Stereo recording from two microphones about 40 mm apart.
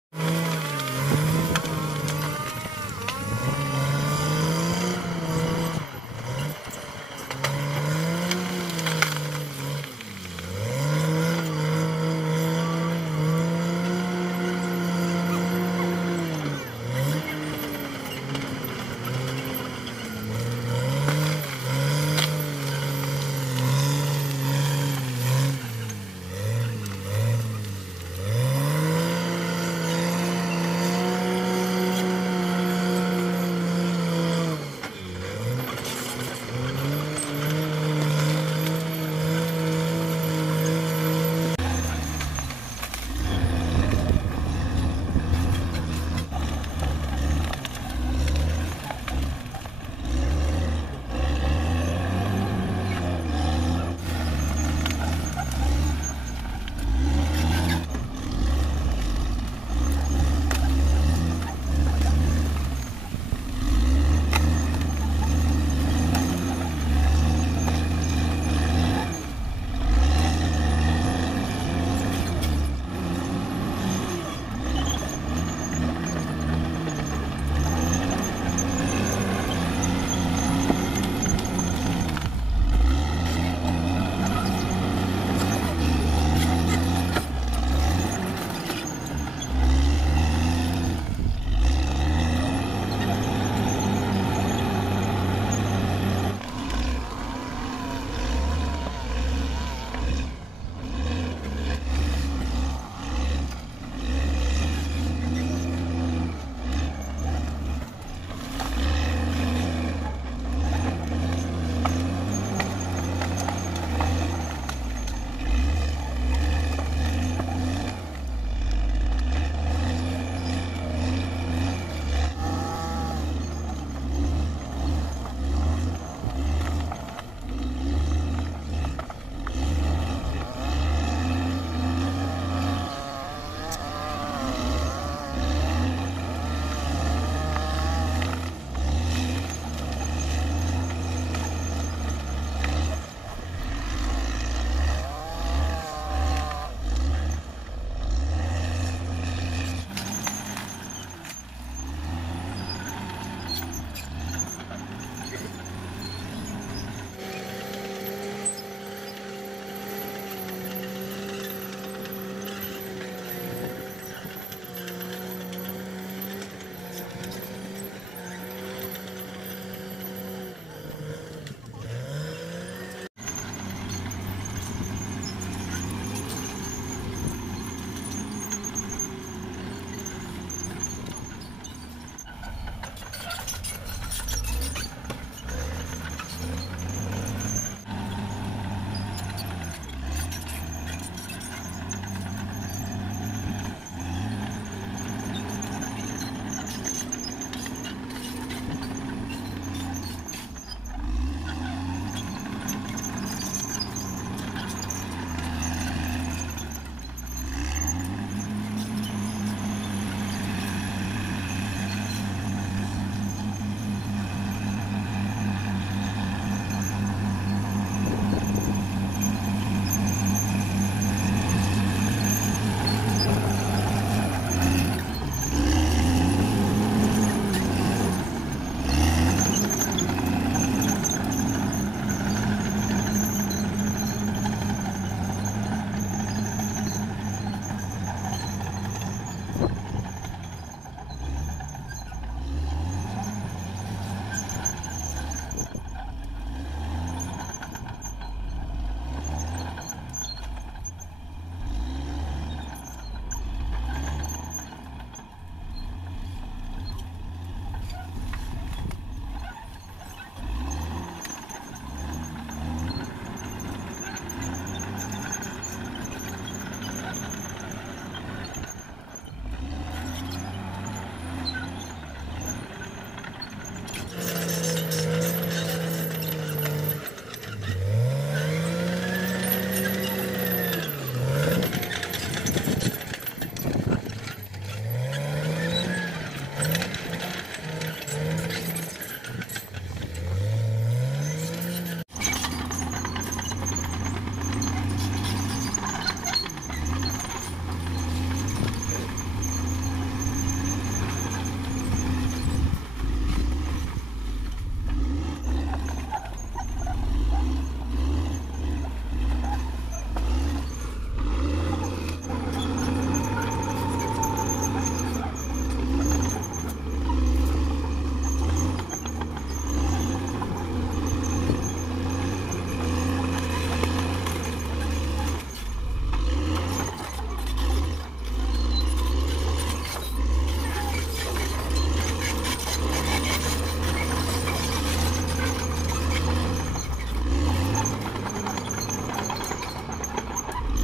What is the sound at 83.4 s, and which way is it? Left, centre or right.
Vehicle, centre.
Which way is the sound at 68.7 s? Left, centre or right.
Centre.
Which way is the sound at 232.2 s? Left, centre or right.
Right.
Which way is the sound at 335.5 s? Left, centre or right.
Centre.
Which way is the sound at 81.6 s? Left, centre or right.
Centre.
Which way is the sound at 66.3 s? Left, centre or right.
Centre.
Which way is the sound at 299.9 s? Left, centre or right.
Centre.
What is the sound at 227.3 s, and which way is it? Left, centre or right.
Vehicle, centre.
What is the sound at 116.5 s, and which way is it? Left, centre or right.
Vehicle, centre.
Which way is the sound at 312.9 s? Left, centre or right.
Centre.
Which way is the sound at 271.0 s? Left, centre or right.
Centre.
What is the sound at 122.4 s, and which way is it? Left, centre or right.
Vehicle, right.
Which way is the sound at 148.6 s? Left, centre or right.
Centre.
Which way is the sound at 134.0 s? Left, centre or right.
Right.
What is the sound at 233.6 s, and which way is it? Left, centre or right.
Vehicle, right.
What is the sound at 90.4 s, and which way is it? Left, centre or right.
Vehicle, centre.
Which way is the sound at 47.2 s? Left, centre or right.
Centre.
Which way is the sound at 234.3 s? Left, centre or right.
Right.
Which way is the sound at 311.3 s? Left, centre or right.
Centre.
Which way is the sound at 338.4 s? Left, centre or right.
Centre.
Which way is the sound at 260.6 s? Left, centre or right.
Right.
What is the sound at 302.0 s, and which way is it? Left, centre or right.
Vehicle, centre.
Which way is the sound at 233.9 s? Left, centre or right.
Right.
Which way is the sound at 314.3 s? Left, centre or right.
Centre.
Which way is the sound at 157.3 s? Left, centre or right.
Centre.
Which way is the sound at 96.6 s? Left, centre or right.
Centre.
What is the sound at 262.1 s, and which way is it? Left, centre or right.
Vehicle, centre.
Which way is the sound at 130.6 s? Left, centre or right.
Centre.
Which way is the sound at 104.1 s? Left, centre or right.
Centre.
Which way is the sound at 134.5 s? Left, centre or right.
Centre.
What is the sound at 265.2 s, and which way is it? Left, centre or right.
Vehicle, centre.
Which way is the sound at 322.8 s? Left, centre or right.
Centre.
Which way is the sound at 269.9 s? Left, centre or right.
Left.